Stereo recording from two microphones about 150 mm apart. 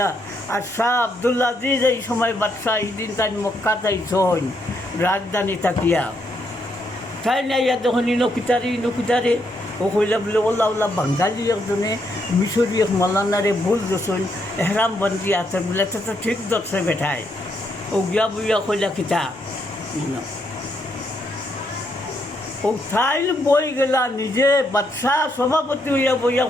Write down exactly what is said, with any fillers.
আর শাহ আব্দুল আজিজ এই সময় বাদশাহ এই দিন তাই মক্কা তাই ছয় রাজধানী থাকিয়া তাই নাইয়া যখন ইনকিতারে ইনকিতারে ও কইলা বলে ওল্লা ওল্লা বাঙালি একজনে মিশরি এক মৌলানারে ভুল দোষণ এহরাম বন্দি আছে বলে তো ঠিক দর্শে বেঠায় ও গিয়া বুইয়া কইলা কিতা ও থাইল বই গেলা নিজে বাদশাহ সভাপতি হইয়া বইয়া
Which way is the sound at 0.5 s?
15° left (ahead or behind).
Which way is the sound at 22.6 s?
15° left (ahead or behind).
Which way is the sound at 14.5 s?
10° left (ahead or behind).